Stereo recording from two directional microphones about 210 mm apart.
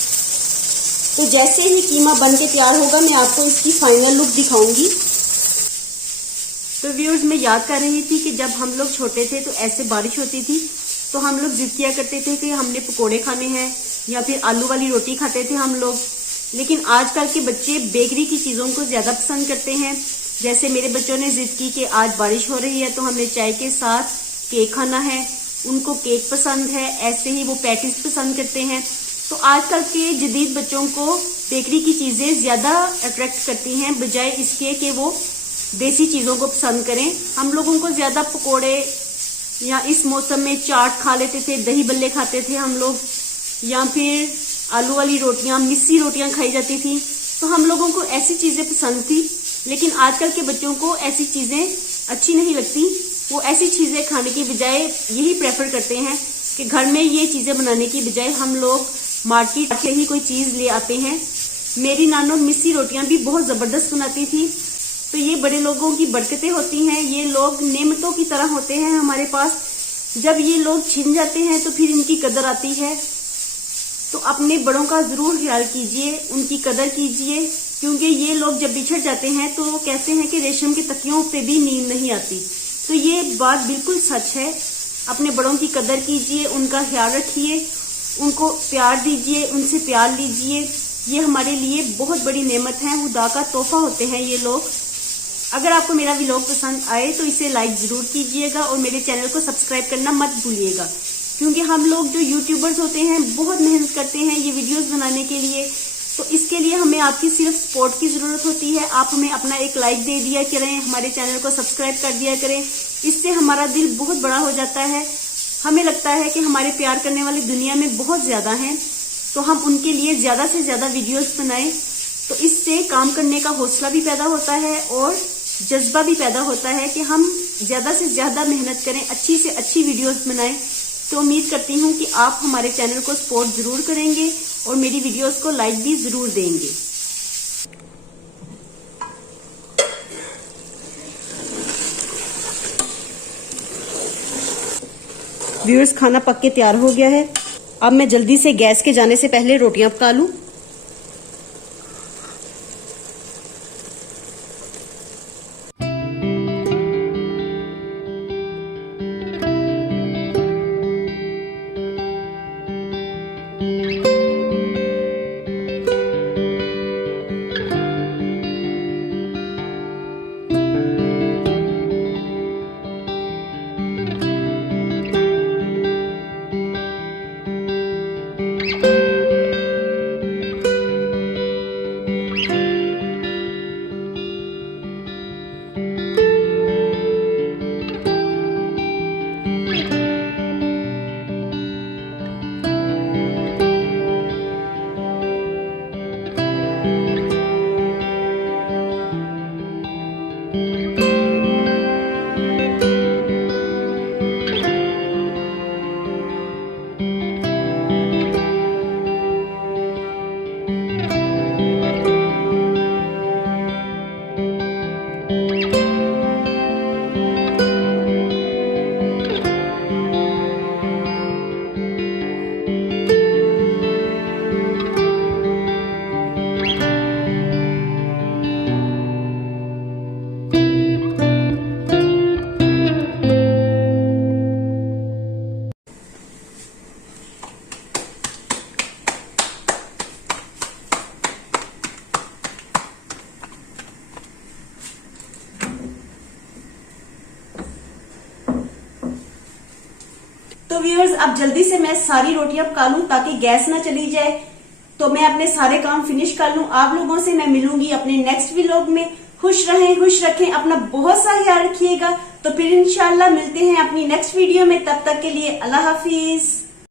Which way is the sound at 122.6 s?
10° right (ahead or behind).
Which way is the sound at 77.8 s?
10° right (ahead or behind).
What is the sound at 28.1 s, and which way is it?
A woman's voice, 5° right (ahead or behind).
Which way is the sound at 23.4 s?
5° right (ahead or behind).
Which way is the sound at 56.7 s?
5° right (ahead or behind).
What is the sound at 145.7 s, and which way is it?
A woman's voice, 40° left (ahead or behind).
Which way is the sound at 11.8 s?
5° right (ahead or behind).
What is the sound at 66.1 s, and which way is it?
Speech, 10° right (ahead or behind).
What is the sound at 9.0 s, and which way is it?
Speech, 5° right (ahead or behind).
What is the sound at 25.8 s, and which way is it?
A woman's voice, 5° right (ahead or behind).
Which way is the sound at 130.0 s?
5° right (ahead or behind).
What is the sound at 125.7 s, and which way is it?
Speech, 10° right (ahead or behind).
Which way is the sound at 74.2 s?
10° right (ahead or behind).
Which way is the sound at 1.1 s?
20° right (ahead or behind).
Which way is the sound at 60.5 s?
10° right (ahead or behind).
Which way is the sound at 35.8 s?
5° right (ahead or behind).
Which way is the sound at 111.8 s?
5° right (ahead or behind).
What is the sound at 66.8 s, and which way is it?
Speech, 5° right (ahead or behind).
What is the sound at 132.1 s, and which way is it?
Speech, 10° right (ahead or behind).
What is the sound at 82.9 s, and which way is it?
Speech, 10° right (ahead or behind).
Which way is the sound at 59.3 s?
10° right (ahead or behind).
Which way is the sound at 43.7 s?
5° right (ahead or behind).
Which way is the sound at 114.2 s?
10° right (ahead or behind).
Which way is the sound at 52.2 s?
5° right (ahead or behind).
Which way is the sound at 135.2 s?
10° right (ahead or behind).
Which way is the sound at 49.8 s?
5° right (ahead or behind).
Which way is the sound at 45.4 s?
5° right (ahead or behind).